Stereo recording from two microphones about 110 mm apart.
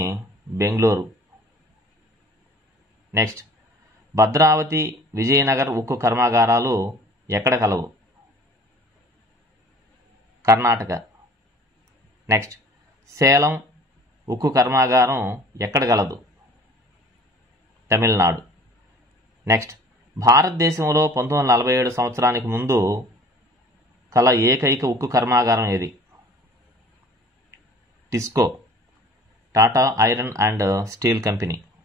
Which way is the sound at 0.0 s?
25° right (ahead or behind).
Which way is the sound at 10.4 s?
25° right (ahead or behind).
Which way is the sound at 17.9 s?
25° right (ahead or behind).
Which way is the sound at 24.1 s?
30° right (ahead or behind).